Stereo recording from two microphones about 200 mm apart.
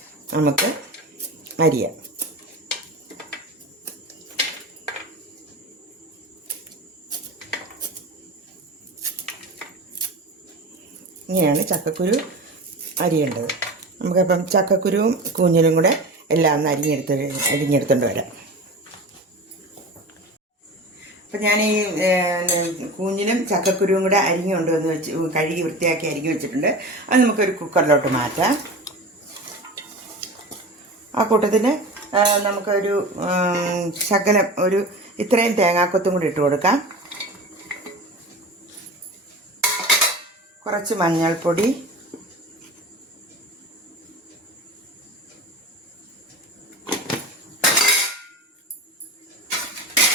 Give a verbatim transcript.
നമുക്ക് അരിയാം. ഇങ്ങനെയാണ് ചക്കക്കുരു അരിയേണ്ടത്. നമുക്കപ്പം ചക്കക്കുരുവും കൂഞ്ഞലും കൂടെ എല്ലാം ഒന്ന് അരിഞ്ഞെടുത്ത് അരിഞ്ഞെടുത്തുകൊണ്ട് വരാം. അപ്പം ഞാൻ ഈ കൂഞ്ഞിലും ചക്കക്കുരുവും കൂടെ അരിഞ്ഞ് കൊണ്ടുവന്ന് വെച്ച് കഴുകി വൃത്തിയാക്കി അരിഞ്ഞ് വെച്ചിട്ടുണ്ട്. അത് നമുക്കൊരു കുക്കറിലോട്ട് മാറ്റാം. ആ കൂട്ടത്തിന് നമുക്കൊരു ശകലം ഒരു ഇത്രയും തേങ്ങാക്കൊത്തും കൂടി ഇട്ട് കൊടുക്കാം. കുറച്ച് മഞ്ഞൾപ്പൊടി,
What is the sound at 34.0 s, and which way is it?
Speech, 35° right (ahead or behind).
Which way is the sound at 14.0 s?
50° right (ahead or behind).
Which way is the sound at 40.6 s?
20° right (ahead or behind).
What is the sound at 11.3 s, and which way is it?
Speech, 50° right (ahead or behind).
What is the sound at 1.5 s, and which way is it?
Speech, 55° right (ahead or behind).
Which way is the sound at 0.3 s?
50° right (ahead or behind).